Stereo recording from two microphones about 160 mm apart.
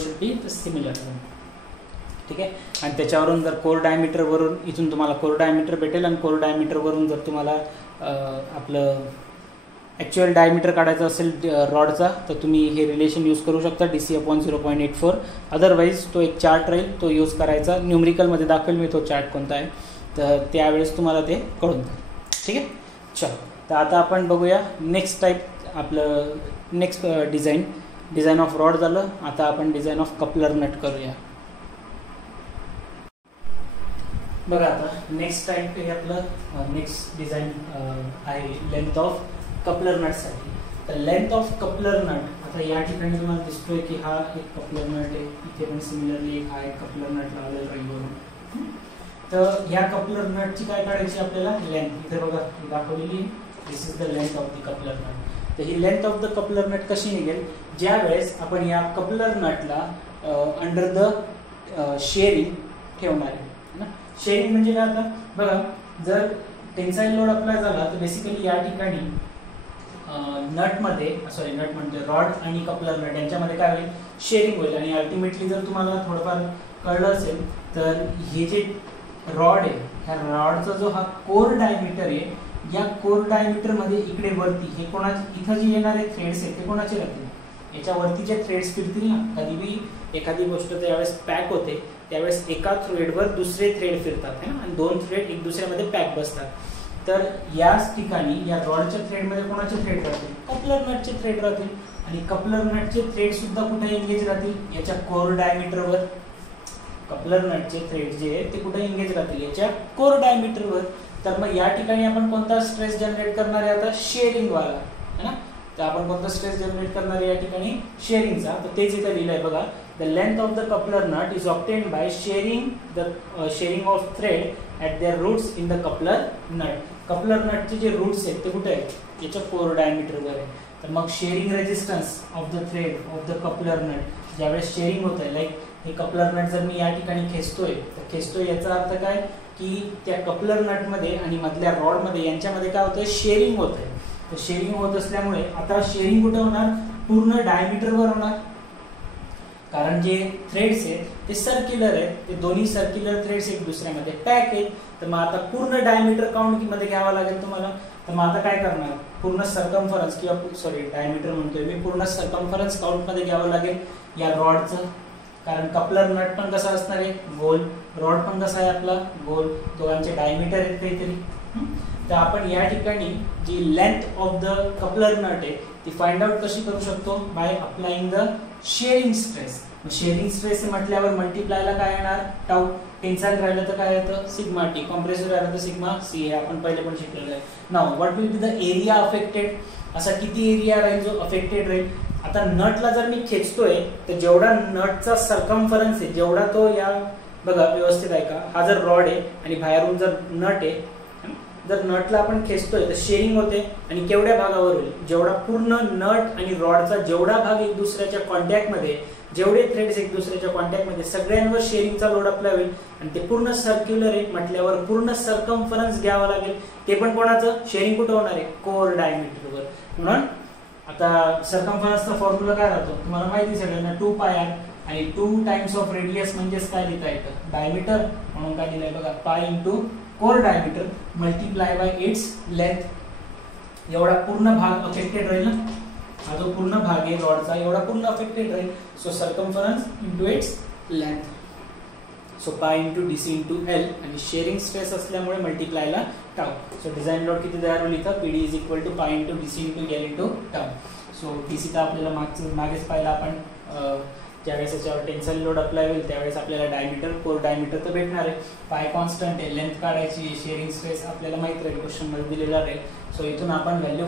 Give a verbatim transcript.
should be the similar one. ठीक आहे. आणि त्याच्यावरून जर कोर डायमीटर वरून इथून तुम्हाला कोर डायमीटर भेटेल आणि कोर डायमीटर वरून जर तुम्हाला आपलं ॲक्च्युअल डायमीटर काढायचं असेल रॉडचा तर तुम्ही हे रिलेशन यूज करू शकता D C upon zero point eight four. Otherwise तो एक चार्ट राहील तो यूज करायचा. न्यूमरिकलमध्ये दाखवेल मी तो चार्ट कोणता आहे तर त्यावेळेस तुम्हाला ते कळून जाईल. ठीक आहे. चलो तर आता आपण बघूया नेक्स्ट टाईप आपलं next design. Design of rod झालं. आता आपण डिझाईन ऑफ कपलर नट करूया. बघा आता नेक्स्ट टाईप हे आपलं नेक्स्ट डिझाईन आहे लेंथ ऑफ कपलर नटसाठी. तर लेंथ ऑफ कपलर नट आता या ठिकाणी तुम्हाला दिसतोय की हा एक कपलर नट आहे. इथे पण सिमिलरली एक हा एक कपलर नट लावलेला राहील. तर ह्या कपलर नटची काय काढायची आपल्याला लेंथ. इथे बघा दाखवलेली this is the length of the coupler नट. तर ही लेंथ ऑफ द कपलर नट कशी निघेल ज्या वेळेस आपण या कपलर नटला अंडर द शेअरिंग ठेवणार आहे ना. शेअरिंग म्हणजे काय आता बघा जर टेन्साईल लोड अप्लाय झाला तर बेसिकली या ठिकाणी नटमध्ये सॉरी नट म्हणजे रॉड आणि कपलर नट यांच्यामध्ये काय होईल शेअरिंग होईल. आणि अल्टिमेटली जर तुम्हाला थोडंफार कळलं असेल तर हे जे रॉड आहे ह्या रॉडचा जो हा कोर डायमीटर आहे या कोर डायमीटरमध्ये इकडे वरती हे कोणाचे इथं जे येणारे थ्रेड्स आहेत ते कोणाचे राहतील याच्यावरती जे थ्रेड्स फिरतील ना. कधी बी एखादी गोष्ट ज्यावेळेस पॅक होते त्यावेळेस एका थ्रेडवर दुसरे थ्रेड फिरतात है ना आणि दोन थ्रेड एक दुसऱ्यामध्ये पॅक बसतात. तर याच ठिकाणी या रॉडच्या थ्रेडमध्ये कोणाचे थ्रेड राहतील कपलर नटचे थ्रेड राहतील. आणि कपलर नटचे थ्रेड सुद्धा कुठे एंगेज राहतील याच्या कोर डायमीटरवर. कपलर नटचे थ्रेड जे आहेत ते कुठे एंगेज राहतील याच्या कोर डायमीटरवर. तर मग या ठिकाणी आपण कोणता स्ट्रेस जनरेट करणार आहे आता शेअरिंग वाला है ना. तर आपण कोणता स्ट्रेस जनरेट करणार आहे या ठिकाणी शेअरिंगचा. तर तेच इथे लिहिलं आहे बघा the length of the coupler nut is obtained by sharing the shearing of thread at there roots in the coupler nut. Coupler नटचे J roots आहेत ते कुठे आहेत याच्या कोर डायमीटरवर आहे. तर मग sharing resistance of the thread of the coupler नट ज्यावेळेस sharing होत आहे लाईक हे कपलर नट जर मी या ठिकाणी खेचतोय तर खेचतोय याचा अर्थ काय की त्या कपलर नटमध्ये आणि मधल्या रॉडमध्ये यांच्यामध्ये काय होतं शेअरिंग होत आहे. तर शेअरिंग होत असल्यामुळे आता शेअरिंग कुठे होणार पूर्ण डायमीटरवर होणार कारण जे थ्रेड्स आहेत ते सर्क्युलर आहेत. ते दोन्ही सर्क्युलर थ्रेड्स एक दुसऱ्यामध्ये पॅक आहेत. तर मग आता पूर्ण डायमीटर काउंट मध्ये घ्यावा लागेल तुम्हाला. तर मग आता काय करणार पूर्ण सर्कम्फरन्स किंवा सॉरी डायमीटर म्हणतोय मी पूर्ण सर्कम्फरन्स काउंट मध्ये घ्यावं लागेल या रॉडचं. कारण कपलर नट पण कसा असणार आहे गोल रॉड पण कसा आहे आपला गोल दोघांचे डायमीटर आहेत काहीतरी. तर आपण या ठिकाणी जी लेंथ ऑफ द कपलर नट आहे ती फाइंड आउट कशी करू शकतो by applying the shearing stress. Shearing stress म्हटल्यावर मल्टिप्लायला काय येणार टाऊ. टेन्साईल राहिलं तर काय येतं सिग्मा टी. कॉम्प्रेसर राहिलं तर सिग्मा सी. हे आपण पहिले पण शिकलेलं आहे. Now what will be the area affected. असा किती एरिया राहील जो अफेक्टेड राहील. आता नटला जर मी खेचतोय तर जेवढा नटचा सर्कम्फरन्स आहे जेवढा तो या बघा व्यवस्थित आहे का हा जर रॉड आहे आणि बाहेरून जर नट आहे जर नटला आपण खेचतोय तर शेअरिंग होते आणि केवढ्या भागावर होईल जेवढा पूर्ण नट आणि रॉडचा जेवढा भाग एक दुसऱ्याच्या कॉन्टॅक्टमध्ये जेवढे थ्रेड्स एक दुसऱ्याच्या कॉन्टॅक्टमध्ये सगळ्यांवर शेअरिंगचा लोड अप्लाय होईल. आणि ते पूर्ण सर्क्युलर आहे म्हटल्यावर पूर्ण सर्कम्फरन्स घ्यावा लागेल. ते पण कोणाचं शेअरिंग कुठं होणार आहे कोर डायमीटरवर. म्हणून आता सर्कम्फरन्सचा फॉर्म्युला काय राहतो तुम्हाला माहिती सगळ्यांना टू पाय आर आणि टू टाइम्स ऑफ रेडियस म्हणजेच काय लिहिता येतं डायमीटर. म्हणून काय लिहिलंय बघा pi into core diameter multiply by its length. एवढा पूर्ण भाग अफेक्टेड राहील ना. हा जो पूर्ण भाग आहे रॉडचा एवढा पूर्ण अफेक्टेड राहील. सो सर्कम्फरन्स इंटू इट्स लेंथ. सो pi into D C into L आणि शेअरिंग स्ट्रेस असल्यामुळे मल्टिप्लायला टाऊ. सो डिझाईन लोड किती तयार होईल इथं PD is equal to pi into D C into L into tau. So D C तर आपल्याला मागचं मागेच पाहिला आपण ज्यावेळेस याच्यावर टेन्साईल लोड अप्लाय होईल त्यावेळेस आपल्याला डायमीटर कोर डायमीटर तर भेटणार आहे. पाय कॉन्स्टंट आहे लेंथ काढायची शेअरिंग स्ट्रेस आपल्याला माहिती राहील क्वेश्चन मध्ये दिलेला राहील. सो इथून आपण व्हॅल्यू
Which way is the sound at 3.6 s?
5° left (ahead or behind).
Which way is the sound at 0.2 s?
45° left (ahead or behind).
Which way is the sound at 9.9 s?
10° left (ahead or behind).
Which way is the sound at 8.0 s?
10° right (ahead or behind).